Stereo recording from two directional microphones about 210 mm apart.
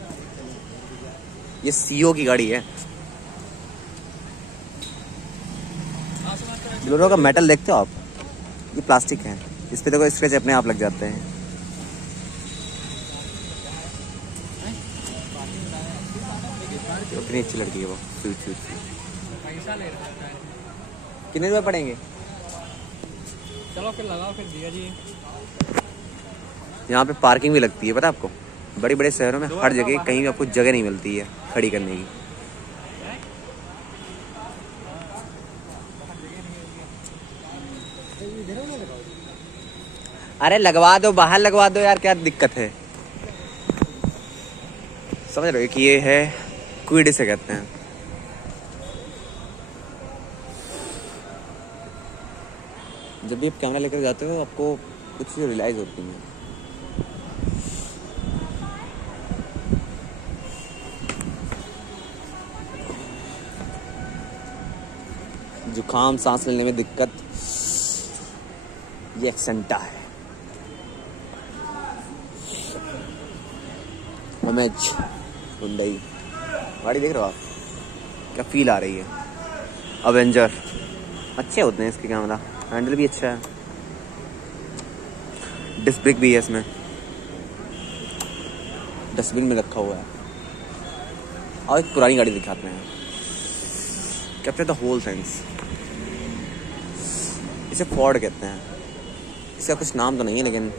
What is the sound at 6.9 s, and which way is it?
A man's voice, 20° left (ahead or behind).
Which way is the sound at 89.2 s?
25° left (ahead or behind).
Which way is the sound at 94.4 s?
10° left (ahead or behind).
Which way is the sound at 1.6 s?
15° left (ahead or behind).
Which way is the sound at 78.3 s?
15° left (ahead or behind).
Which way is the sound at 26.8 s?
10° left (ahead or behind).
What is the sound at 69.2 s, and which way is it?
Speech, 20° left (ahead or behind).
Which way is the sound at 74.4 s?
20° left (ahead or behind).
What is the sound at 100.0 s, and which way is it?
Speech, 20° left (ahead or behind).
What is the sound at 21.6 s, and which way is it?
A man's voice, 15° left (ahead or behind).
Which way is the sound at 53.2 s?
30° left (ahead or behind).